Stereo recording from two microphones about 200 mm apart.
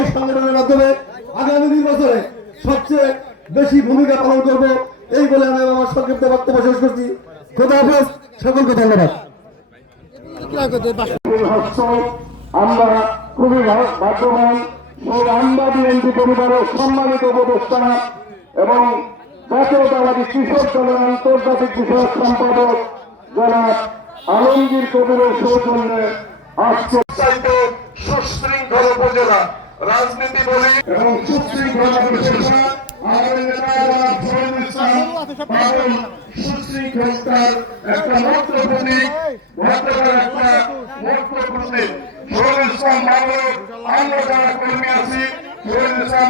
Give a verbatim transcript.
সংগঠনের মাধ্যমে আগামী নির্বাচনে সবচেয়ে বেশি ভূমিকা পালন করব, এই বলে আমি আমার সংক্ষিপ্ত বক্তব্য শেষ করছি। খোদা হাফেজ, সকলকে ধন্যবাদ। আমরা খুবই ভাগ্যবান, আমরা বিএনপি পরিবারের সম্মানিত উপদেষ্টা এবং জাতীয়তাবাদী কৃষক দলের আন্তর্জাতিক বিষয়ক সম্পাদক জনাব আলমগীর কবিরের সৌজন্যে আজকে সুশৃঙ্খল উপজেলা রাজনীতি বলি এবং সুশৃঙ্খলা বিশেষজ্ঞ আমাদের নেতা জনাব ফরিদ ইসলাম পাগল সুশৃঙ্খলতার একটা মন্ত্র প্রতীক, ভদ্রতার একটা মন্ত্র প্রতীক। ফরিদ ইসলাম পাগল আমরা যারা কর্মী আছি, ফরিদ ইসলাম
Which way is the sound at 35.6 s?
50° right (ahead or behind).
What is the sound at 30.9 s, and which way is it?
A man's voice, 55° right (ahead or behind).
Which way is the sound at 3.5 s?
60° left (ahead or behind).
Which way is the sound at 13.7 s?
10° left (ahead or behind).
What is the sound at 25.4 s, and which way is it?
A man's voice, 10° left (ahead or behind).